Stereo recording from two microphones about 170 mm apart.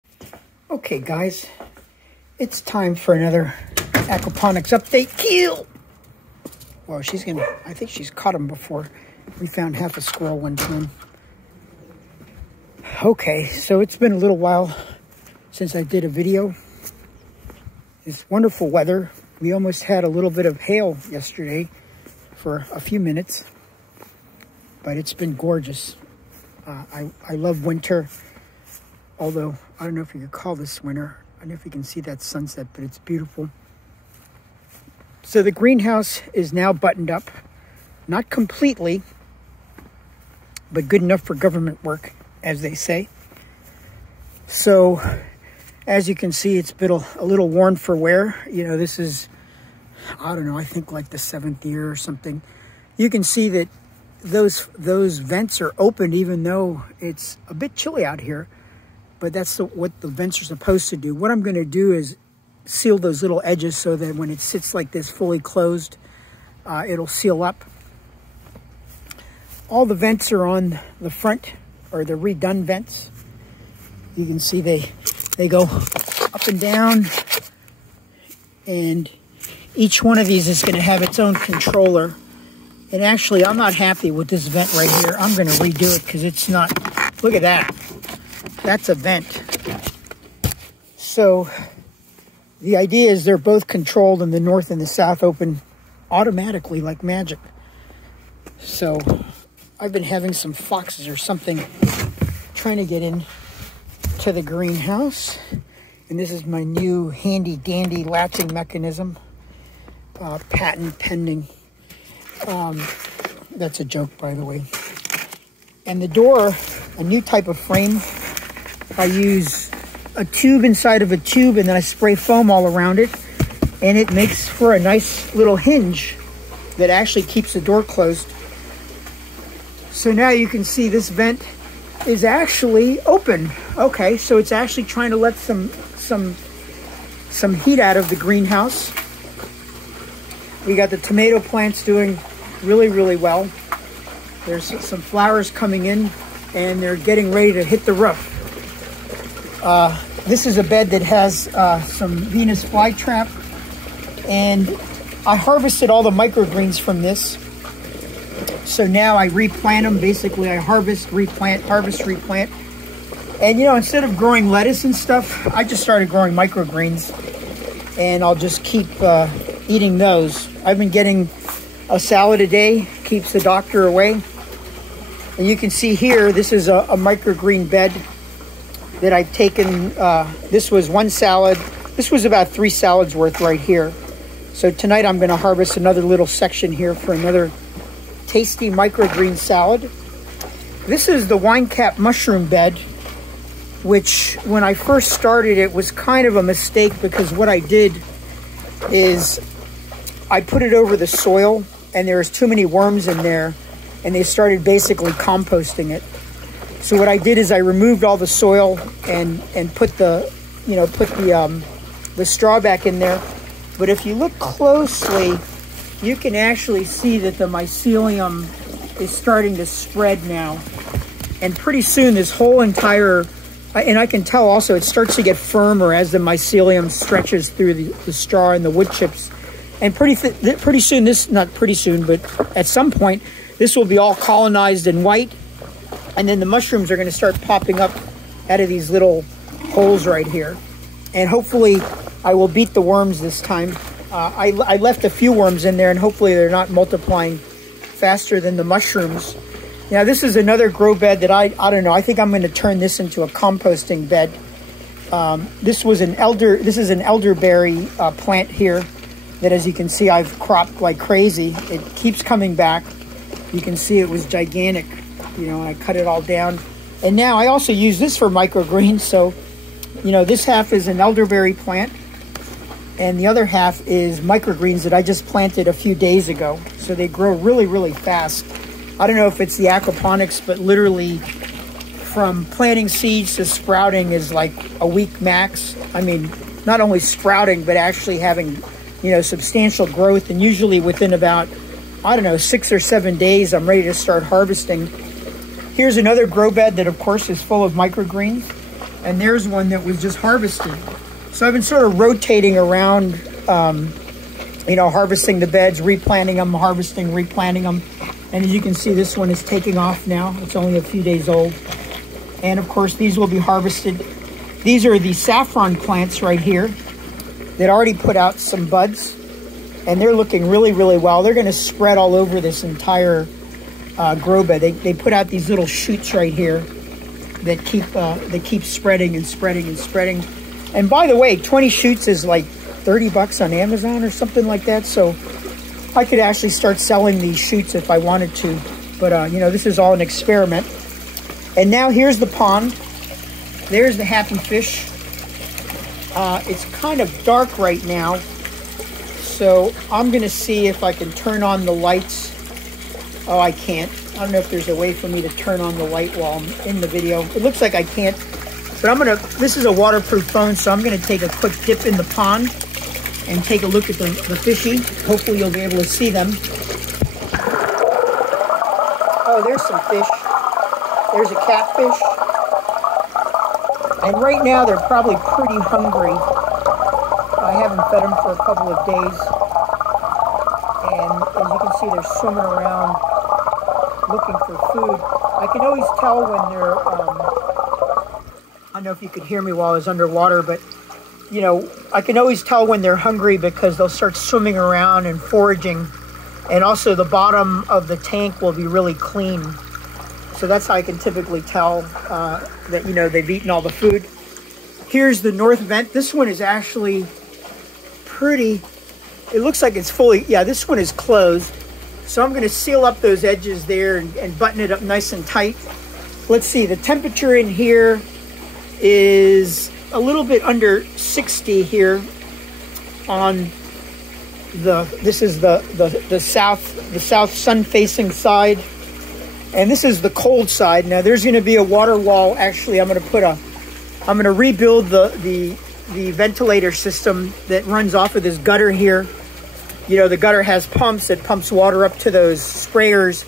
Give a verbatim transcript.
Okay, guys, it's time for another aquaponics update. Kill! Well, she's gonna, I think she's caught him before. We found half a squirrel one time. Okay, so it's been a little while since I did a video. It's wonderful weather. We almost had a little bit of hail yesterday for a few minutes, but it's been gorgeous. Uh, I, I love winter, although I don't know if you could call this winter. I don't know if you can see that sunset, but it's beautiful. So the greenhouse is now buttoned up. Not completely, but good enough for government work, as they say. So, as you can see, it's been a little worn for wear. You know, this is, I don't know, I think like the seventh year or something. You can see that those those vents are open even though it's a bit chilly out here. But that's the, what the vents are supposed to do. What I'm going to do is seal those little edges so that when it sits like this fully closed, uh, it'll seal up. All the vents are on the front, or the redone vents. You can see they, they go up and down. And each one of these is going to have its own controller. And actually, I'm not happy with this vent right here. I'm going to redo it because it's not, look at that. That's a vent. So the idea is they're both controlled and the north and the south open automatically like magic. So I've been having some foxes or something trying to get in to the greenhouse. And this is my new handy dandy latching mechanism. Uh, patent pending. Um, that's a joke, by the way. And the door, a new type of frame. I use a tube inside of a tube and then I spray foam all around it. And it makes for a nice little hinge that actually keeps the door closed. So now you can see this vent is actually open. Okay, so it's actually trying to let some, some, some heat out of the greenhouse. We got the tomato plants doing really, really well. There's some flowers coming in and they're getting ready to hit the roof. Uh, this is a bed that has uh, some Venus flytrap, and I harvested all the microgreens from this. So now I replant them. Basically, I harvest, replant, harvest, replant. And you know, instead of growing lettuce and stuff, I just started growing microgreens, and I'll just keep uh, eating those. I've been getting a salad a day, keeps the doctor away. And you can see here, this is a, a microgreen bed that I've taken. Uh, this was one salad. This was about three salads worth right here. So tonight I'm gonna harvest another little section here for another tasty microgreen salad. This is the wine cap mushroom bed, which when I first started it was kind of a mistake because what I did is I put it over the soil and there was too many worms in there and they started basically composting it. So what I did is I removed all the soil and and put the, you know, put the um, the straw back in there. But if you look closely, you can actually see that the mycelium is starting to spread now. And pretty soon this whole entire, and I can tell also it starts to get firmer as the mycelium stretches through the, the straw and the wood chips. And pretty th pretty soon this, not pretty soon, but at some point, this will be all colonized and white. And then the mushrooms are going to start popping up out of these little holes right here. and hopefully I will beat the worms this time. Uh, I, I left a few worms in there, and hopefully they're not multiplying faster than the mushrooms. Now this is another grow bed that I, I don't know, I think I'm going to turn this into a composting bed. Um, this was an elder, this is an elderberry uh, plant here that, as you can see, I've cropped like crazy. It keeps coming back. You can see it was gigantic, you know, and I cut it all down. And now I also use this for microgreens. So, you know, this half is an elderberry plant, and the other half is microgreens that I just planted a few days ago. So they grow really, really fast. I don't know if it's the aquaponics, but literally from planting seeds to sprouting is like a week max. I mean, not only sprouting, but actually having, you know, substantial growth. And usually within about, I don't know, six or seven days, I'm ready to start harvesting. Here's another grow bed that, of course, is full of microgreens. And there's one that was just harvested. So I've been sort of rotating around, um, you know, harvesting the beds, replanting them, harvesting, replanting them. And as you can see, this one is taking off now. It's only a few days old. And of course, these will be harvested. These are the saffron plants right here that already put out some buds. And they're looking really, really well. They're going to spread all over this entire uh, grow bed. They, they put out these little shoots right here that keep, uh, that keep spreading and spreading and spreading. And by the way, twenty shoots is like thirty bucks on Amazon or something like that. So I could actually start selling these shoots if I wanted to. But, uh, you know, this is all an experiment. And now here's the pond. There's the happy fish. Uh, it's kind of dark right now. So I'm going to see if I can turn on the lights. Oh, I can't. I don't know if there's a way for me to turn on the light while I'm in the video. It looks like I can't. But I'm going to, this is a waterproof phone, so I'm going to take a quick dip in the pond and take a look at the, the fishy. Hopefully you'll be able to see them. Oh, there's some fish. There's a catfish. And right now they're probably pretty hungry. I haven't fed them for a couple of days. And as you can see, they're swimming around looking for food. I can always tell when they're, um, I don't know if you could hear me while I was underwater, but you know, I can always tell when they're hungry because they'll start swimming around and foraging. And also the bottom of the tank will be really clean. So that's how I can typically tell uh, that, you know, they've eaten all the food. Here's the north vent. This one is actually pretty, it looks like it's fully, yeah, this one is closed. So I'm going to seal up those edges there and, and button it up nice and tight. Let's see, the temperature in here is a little bit under sixty here on the, this is the, the, the south, the south sun-facing side. And this is the cold side. Now there's going to be a water wall. Actually, I'm going to put a, I'm going to rebuild the, the, the ventilator system that runs off of this gutter here. You know, the gutter has pumps that pumps water up to those sprayers.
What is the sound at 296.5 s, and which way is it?
Speech, 5° right (ahead or behind).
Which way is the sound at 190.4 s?
10° left (ahead or behind).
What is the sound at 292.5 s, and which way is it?
Speech, 15° left (ahead or behind).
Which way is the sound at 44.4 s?
15° left (ahead or behind).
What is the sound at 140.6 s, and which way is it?
Speech, 10° left (ahead or behind).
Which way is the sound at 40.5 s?
Centre (ahead or behind).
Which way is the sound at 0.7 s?
10° left (ahead or behind).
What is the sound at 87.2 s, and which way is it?
Speech, 40° left (ahead or behind).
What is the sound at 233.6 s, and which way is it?
Speech, 30° left (ahead or behind).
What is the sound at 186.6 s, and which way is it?
Speech, 5° left (ahead or behind).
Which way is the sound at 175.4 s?
10° left (ahead or behind).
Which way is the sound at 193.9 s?
15° left (ahead or behind).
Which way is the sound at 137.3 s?
10° left (ahead or behind).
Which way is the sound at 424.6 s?
10° left (ahead or behind).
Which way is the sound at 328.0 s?
Centre (ahead or behind).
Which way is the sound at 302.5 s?
20° left (ahead or behind).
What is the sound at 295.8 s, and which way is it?
Speech, 20° left (ahead or behind).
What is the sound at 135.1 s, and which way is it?
Speech, 10° right (ahead or behind).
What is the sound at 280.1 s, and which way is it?
Speech, 25° left (ahead or behind).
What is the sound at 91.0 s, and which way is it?
Speech, 20° left (ahead or behind).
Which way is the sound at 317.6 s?
10° left (ahead or behind).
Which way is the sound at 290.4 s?
35° left (ahead or behind).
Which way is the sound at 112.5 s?
30° left (ahead or behind).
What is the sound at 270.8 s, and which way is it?
Speech, 10° left (ahead or behind).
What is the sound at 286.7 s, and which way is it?
Speech, 15° left (ahead or behind).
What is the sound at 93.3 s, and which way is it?
Speech, 25° left (ahead or behind).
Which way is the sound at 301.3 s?
10° right (ahead or behind).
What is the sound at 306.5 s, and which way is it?
A woman's voice, centre (ahead or behind).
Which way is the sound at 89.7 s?
25° right (ahead or behind).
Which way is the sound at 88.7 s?
20° left (ahead or behind).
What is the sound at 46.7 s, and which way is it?
Speech, centre (ahead or behind).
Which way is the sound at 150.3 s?
15° left (ahead or behind).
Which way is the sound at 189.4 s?
30° left (ahead or behind).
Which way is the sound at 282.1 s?
20° left (ahead or behind).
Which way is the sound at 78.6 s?
25° left (ahead or behind).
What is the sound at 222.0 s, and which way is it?
Speech, 20° left (ahead or behind).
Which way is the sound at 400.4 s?
30° left (ahead or behind).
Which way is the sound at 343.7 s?
10° left (ahead or behind).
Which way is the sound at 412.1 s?
5° left (ahead or behind).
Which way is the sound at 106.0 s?
10° left (ahead or behind).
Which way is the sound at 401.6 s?
10° right (ahead or behind).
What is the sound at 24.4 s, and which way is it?
Speech, 20° left (ahead or behind).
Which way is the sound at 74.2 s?
25° left (ahead or behind).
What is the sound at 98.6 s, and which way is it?
Speech, 40° left (ahead or behind).